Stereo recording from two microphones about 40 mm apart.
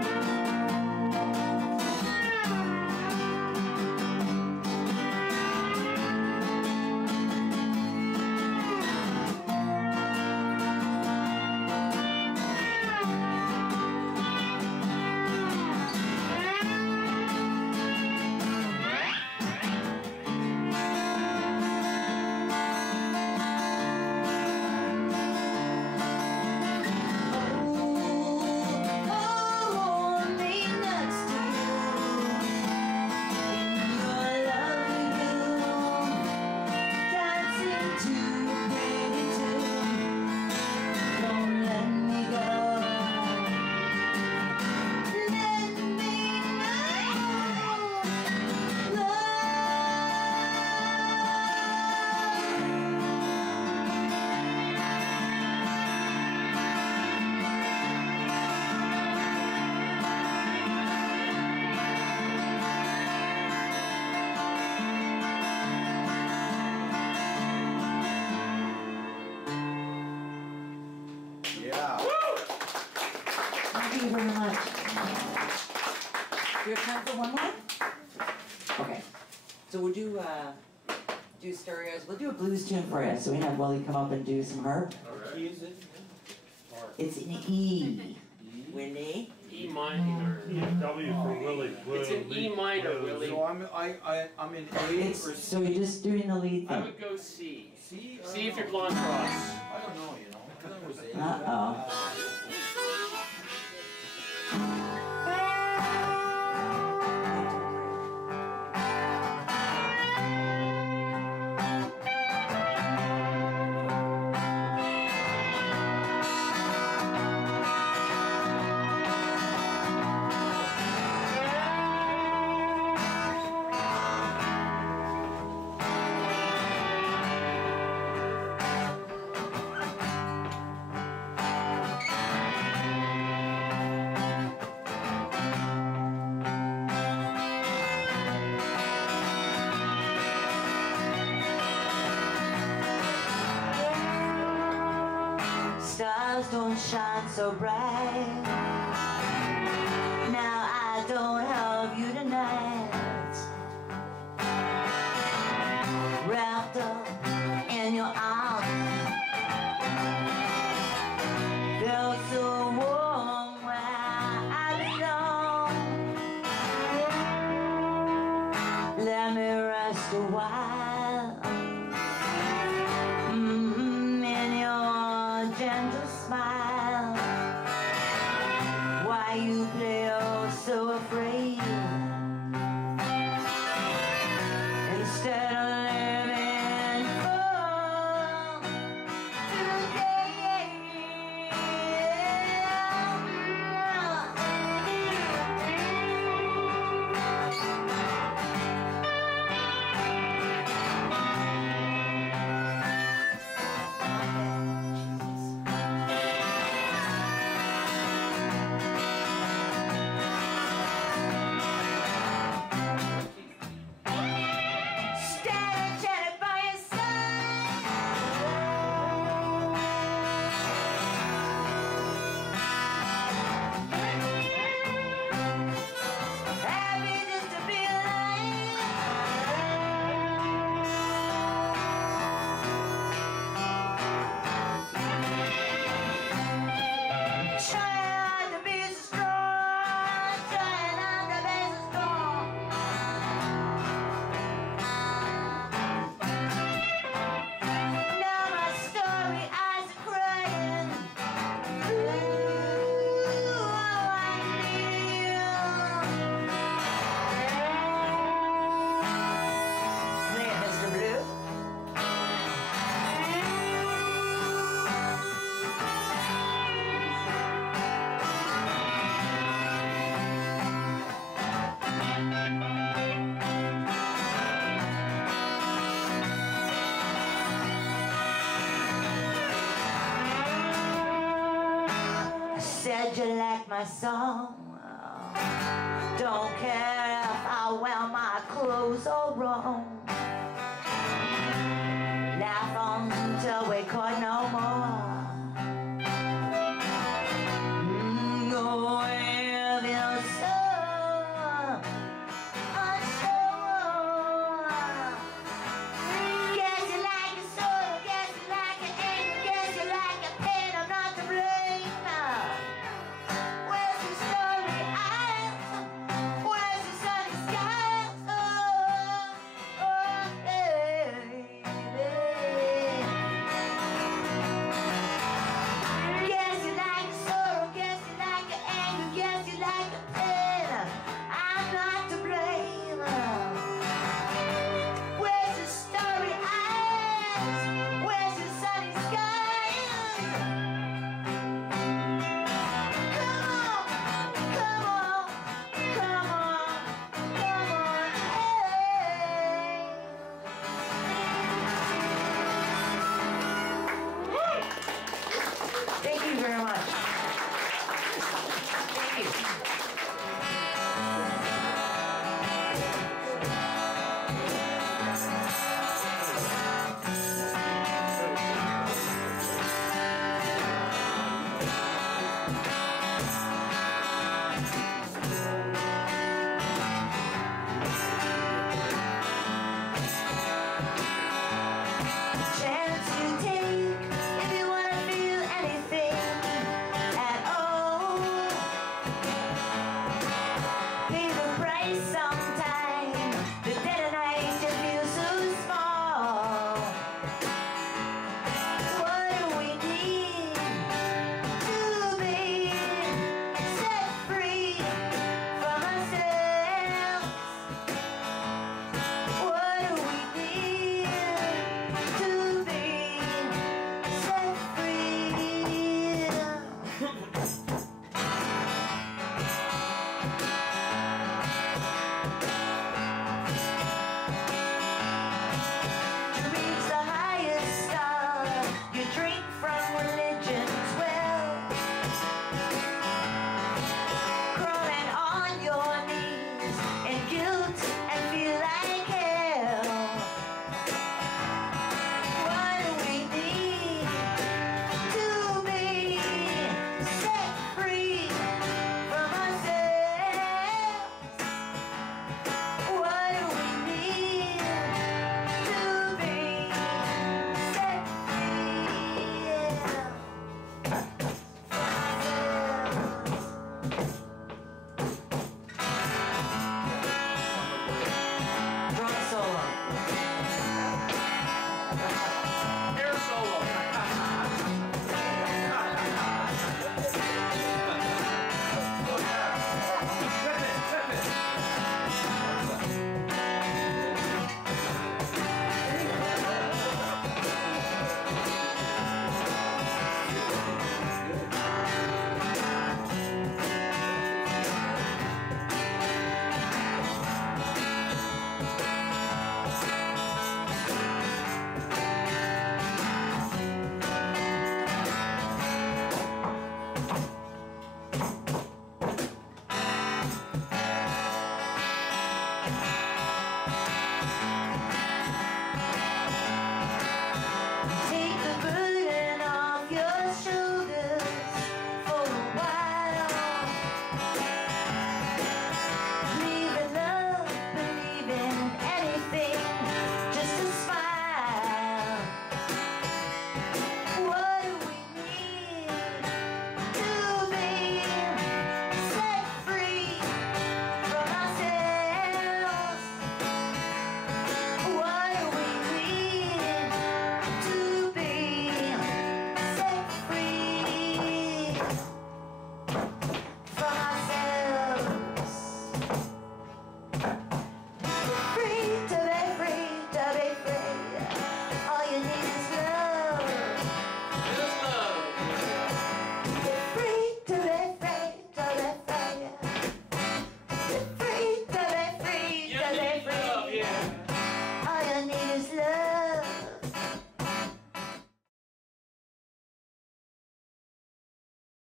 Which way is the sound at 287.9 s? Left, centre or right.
Centre.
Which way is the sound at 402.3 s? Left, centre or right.
Centre.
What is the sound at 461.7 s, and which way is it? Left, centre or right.
Music, centre.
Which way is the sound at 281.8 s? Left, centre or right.
Centre.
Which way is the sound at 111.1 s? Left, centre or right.
Left.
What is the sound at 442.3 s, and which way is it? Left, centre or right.
Music, centre.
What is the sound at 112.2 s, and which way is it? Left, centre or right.
Music, centre.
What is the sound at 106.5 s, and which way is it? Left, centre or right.
Music, centre.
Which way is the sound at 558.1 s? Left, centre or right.
Centre.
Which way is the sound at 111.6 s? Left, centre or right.
Centre.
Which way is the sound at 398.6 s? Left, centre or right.
Centre.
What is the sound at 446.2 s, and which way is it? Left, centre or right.
Music, centre.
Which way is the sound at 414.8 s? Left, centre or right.
Centre.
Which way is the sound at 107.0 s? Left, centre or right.
Left.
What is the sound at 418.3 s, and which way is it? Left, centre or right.
Music, centre.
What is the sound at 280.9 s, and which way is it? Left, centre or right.
Music, centre.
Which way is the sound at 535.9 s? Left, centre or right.
Centre.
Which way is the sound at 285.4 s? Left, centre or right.
Centre.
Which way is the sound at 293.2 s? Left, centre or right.
Left.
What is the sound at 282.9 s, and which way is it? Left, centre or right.
Music, left.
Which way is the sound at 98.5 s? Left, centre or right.
Centre.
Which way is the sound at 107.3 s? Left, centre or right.
Centre.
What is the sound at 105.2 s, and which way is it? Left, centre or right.
Music, centre.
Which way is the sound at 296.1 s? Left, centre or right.
Centre.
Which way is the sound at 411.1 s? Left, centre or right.
Centre.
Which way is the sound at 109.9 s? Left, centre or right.
Centre.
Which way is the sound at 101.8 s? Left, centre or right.
Right.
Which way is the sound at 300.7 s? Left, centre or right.
Centre.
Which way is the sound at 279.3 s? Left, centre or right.
Centre.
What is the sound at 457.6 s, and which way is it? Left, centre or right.
Music, centre.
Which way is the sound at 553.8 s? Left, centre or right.
Centre.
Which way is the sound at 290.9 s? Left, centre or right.
Centre.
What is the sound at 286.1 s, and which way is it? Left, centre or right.
Music, left.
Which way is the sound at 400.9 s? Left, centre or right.
Centre.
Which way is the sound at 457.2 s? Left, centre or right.
Left.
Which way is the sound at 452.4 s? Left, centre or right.
Centre.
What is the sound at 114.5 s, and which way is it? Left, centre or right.
Music, centre.